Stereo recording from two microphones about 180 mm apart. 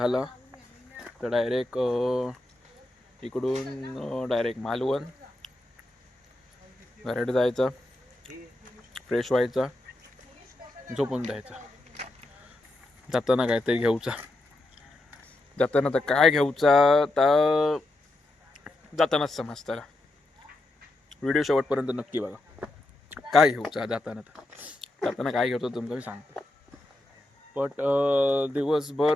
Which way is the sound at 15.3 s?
10° left (ahead or behind).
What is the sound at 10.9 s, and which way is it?
Speech, 5° right (ahead or behind).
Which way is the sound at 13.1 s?
5° right (ahead or behind).